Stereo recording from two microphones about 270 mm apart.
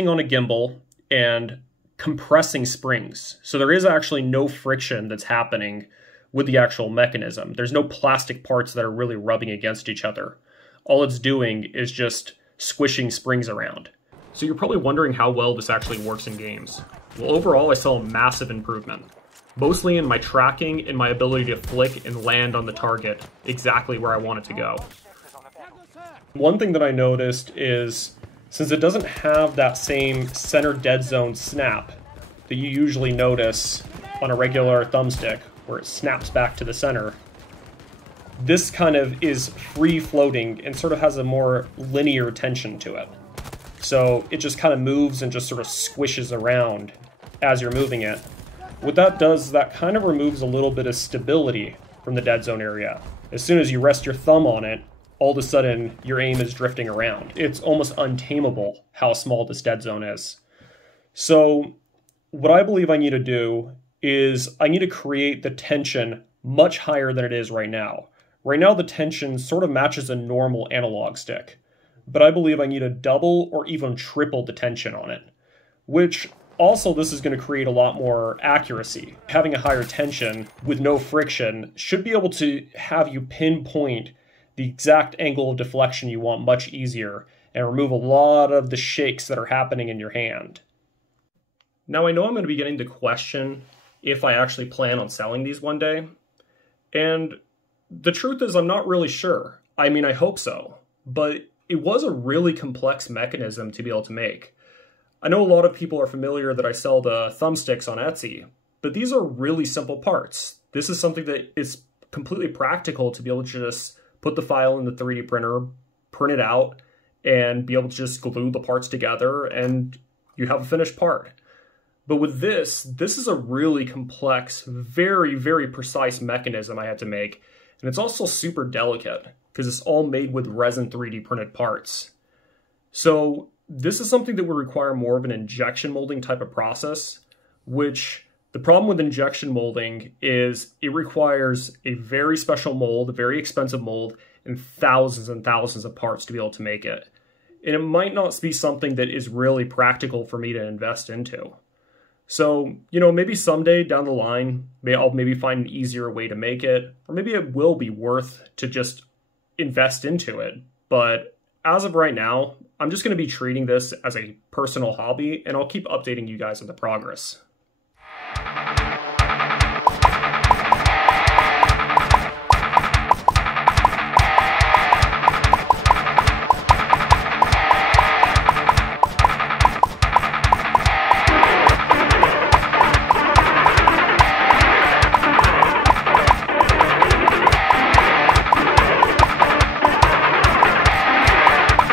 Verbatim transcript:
on a gimbal and compressing springs. So there is actually no friction that's happening with the actual mechanism. There's no plastic parts that are really rubbing against each other. All it's doing is just squishing springs around. So you're probably wondering how well this actually works in games. Well, overall, I saw a massive improvement. Mostly in my tracking and my ability to flick and land on the target exactly where I want it to go. One thing that I noticed is, since it doesn't have that same center dead zone snap that you usually notice on a regular thumbstick, where it snaps back to the center, this kind of is free floating and sort of has a more linear tension to it. So it just kind of moves and just sort of squishes around as you're moving it. What that does is that kind of removes a little bit of stability from the dead zone area. As soon as you rest your thumb on it, all of a sudden your aim is drifting around. It's almost untamable how small this dead zone is. So what I believe I need to do is I need to create the tension much higher than it is right now. Right now the tension sort of matches a normal analog stick, but I believe I need to double or even triple the tension on it, which also this is going to create a lot more accuracy. Having a higher tension with no friction should be able to have you pinpoint the exact angle of deflection you want much easier and remove a lot of the shakes that are happening in your hand. Now I know I'm going to be getting the question if I actually plan on selling these one day, and the truth is I'm not really sure. I mean, I hope so, but it was a really complex mechanism to be able to make. I know a lot of people are familiar that I sell the thumbsticks on Etsy, but these are really simple parts. This is something that is completely practical to be able to just put the file in the three D printer, print it out, and be able to just glue the parts together, and you have a finished part. But with this, this is a really complex, very, very precise mechanism I had to make, and it's also super delicate because it's all made with resin three D printed parts. So this is something that would require more of an injection molding type of process, which the problem with injection molding is it requires a very special mold, a very expensive mold, and thousands and thousands of parts to be able to make it. And it might not be something that is really practical for me to invest into. So, you know, maybe someday down the line, I'll maybe find an easier way to make it, or maybe it will be worth to just invest into it. But as of right now, I'm just going to be treating this as a personal hobby, and I'll keep updating you guys on the progress.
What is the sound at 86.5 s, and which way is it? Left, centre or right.
Speech, centre.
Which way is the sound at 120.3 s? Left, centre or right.
Centre.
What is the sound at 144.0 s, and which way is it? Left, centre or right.
Speech, centre.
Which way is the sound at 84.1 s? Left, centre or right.
Centre.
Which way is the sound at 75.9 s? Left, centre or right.
Centre.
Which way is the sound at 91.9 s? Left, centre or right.
Centre.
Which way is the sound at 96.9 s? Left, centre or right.
Centre.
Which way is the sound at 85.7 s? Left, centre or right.
Left.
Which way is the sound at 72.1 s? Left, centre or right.
Centre.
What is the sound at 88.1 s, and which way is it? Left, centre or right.
Speech, centre.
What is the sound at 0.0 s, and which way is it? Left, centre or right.
Speech, centre.